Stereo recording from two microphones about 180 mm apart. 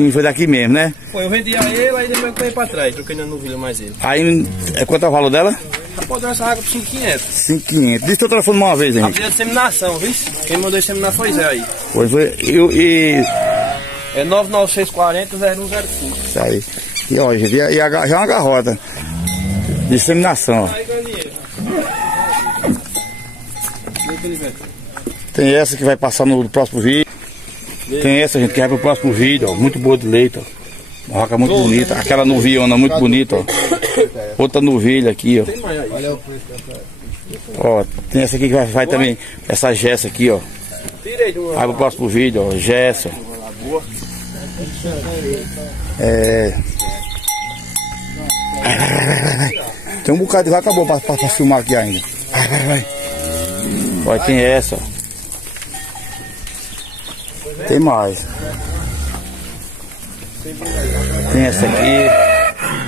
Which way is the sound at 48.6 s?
10° left (ahead or behind).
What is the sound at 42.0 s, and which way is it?
Speech, 5° left (ahead or behind).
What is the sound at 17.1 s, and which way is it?
Speech, 30° left (ahead or behind).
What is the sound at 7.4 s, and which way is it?
Speech, 15° left (ahead or behind).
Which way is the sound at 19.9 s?
10° left (ahead or behind).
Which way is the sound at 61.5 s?
60° right (ahead or behind).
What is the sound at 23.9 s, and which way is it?
Livestock, 65° right (ahead or behind).